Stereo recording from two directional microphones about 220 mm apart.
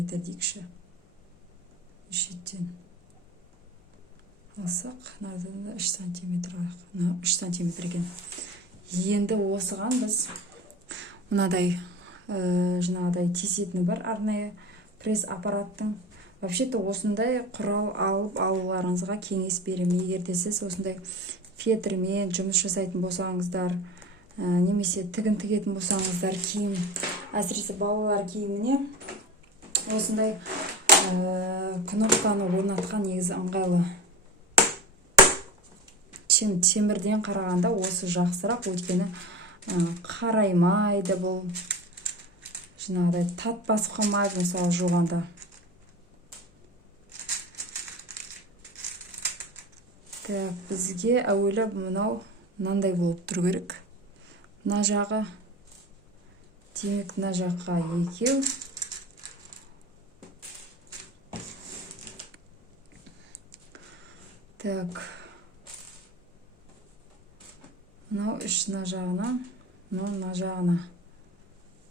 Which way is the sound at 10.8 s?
55° right (ahead or behind).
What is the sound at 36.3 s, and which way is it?
A woman's voice, 45° right (ahead or behind).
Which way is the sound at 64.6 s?
50° right (ahead or behind).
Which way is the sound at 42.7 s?
55° right (ahead or behind).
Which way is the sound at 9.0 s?
50° right (ahead or behind).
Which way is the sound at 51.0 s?
55° right (ahead or behind).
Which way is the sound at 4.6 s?
50° right (ahead or behind).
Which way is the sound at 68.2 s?
55° right (ahead or behind).